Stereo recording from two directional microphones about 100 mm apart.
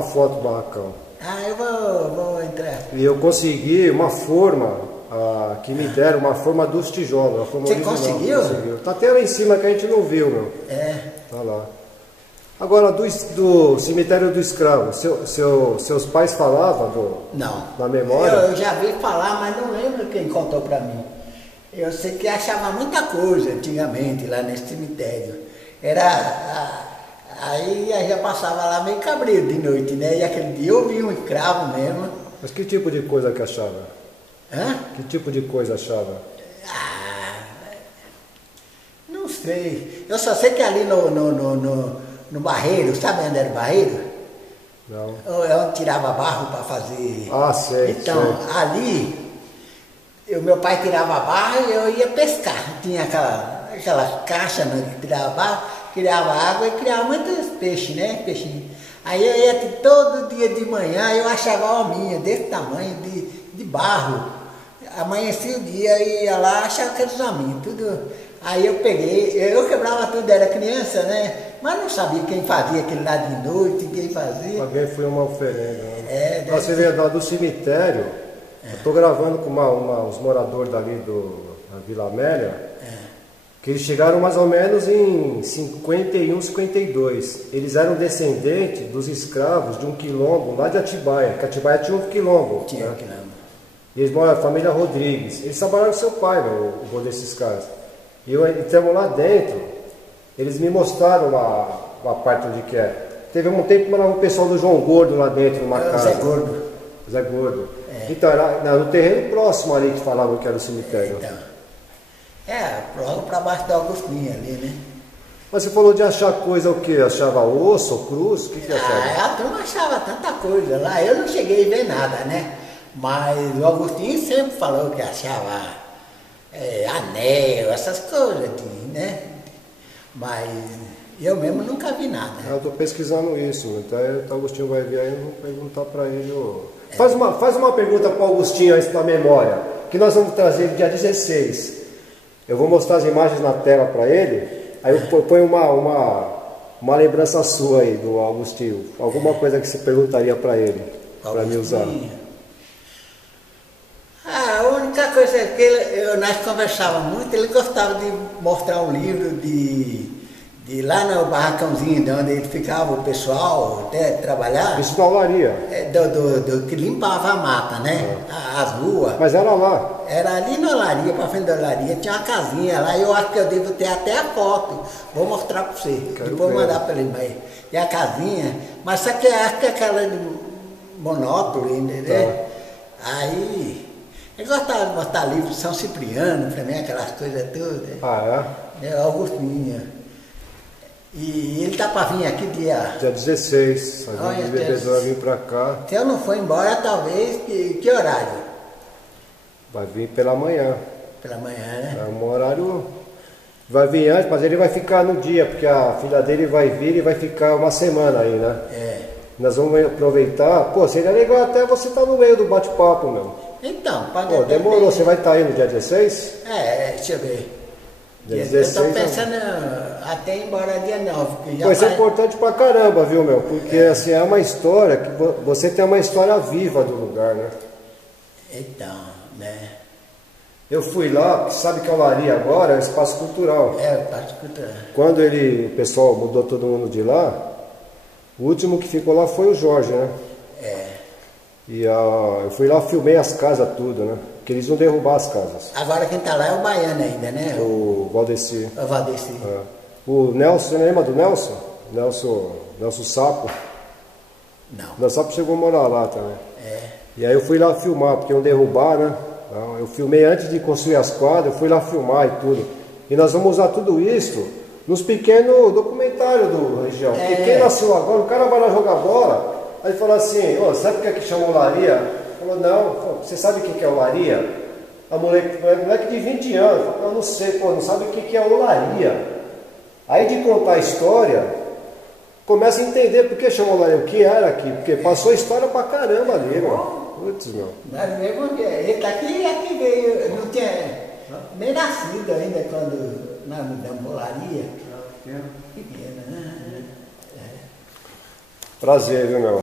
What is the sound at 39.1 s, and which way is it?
A woman's voice, centre (ahead or behind).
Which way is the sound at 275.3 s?
25° left (ahead or behind).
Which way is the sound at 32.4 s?
30° left (ahead or behind).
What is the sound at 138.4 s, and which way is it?
A man's voice, 30° left (ahead or behind).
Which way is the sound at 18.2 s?
Centre (ahead or behind).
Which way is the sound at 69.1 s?
10° left (ahead or behind).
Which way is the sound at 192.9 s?
30° left (ahead or behind).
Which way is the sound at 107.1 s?
30° left (ahead or behind).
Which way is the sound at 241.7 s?
30° left (ahead or behind).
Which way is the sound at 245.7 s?
5° left (ahead or behind).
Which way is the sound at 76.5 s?
35° left (ahead or behind).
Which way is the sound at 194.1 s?
5° left (ahead or behind).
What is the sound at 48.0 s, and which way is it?
A man's voice, 10° left (ahead or behind).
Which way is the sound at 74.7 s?
35° left (ahead or behind).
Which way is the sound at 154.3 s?
5° right (ahead or behind).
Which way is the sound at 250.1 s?
25° left (ahead or behind).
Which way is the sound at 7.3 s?
5° left (ahead or behind).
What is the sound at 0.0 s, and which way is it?
A man's voice, 30° left (ahead or behind).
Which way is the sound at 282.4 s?
30° left (ahead or behind).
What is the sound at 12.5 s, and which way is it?
A man's voice, 30° left (ahead or behind).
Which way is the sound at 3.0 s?
30° left (ahead or behind).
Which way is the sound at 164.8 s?
30° left (ahead or behind).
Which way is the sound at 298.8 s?
20° left (ahead or behind).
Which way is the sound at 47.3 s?
30° left (ahead or behind).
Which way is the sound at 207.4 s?
30° left (ahead or behind).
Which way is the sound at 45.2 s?
5° left (ahead or behind).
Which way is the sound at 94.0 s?
30° left (ahead or behind).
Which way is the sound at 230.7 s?
25° left (ahead or behind).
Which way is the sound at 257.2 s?
30° left (ahead or behind).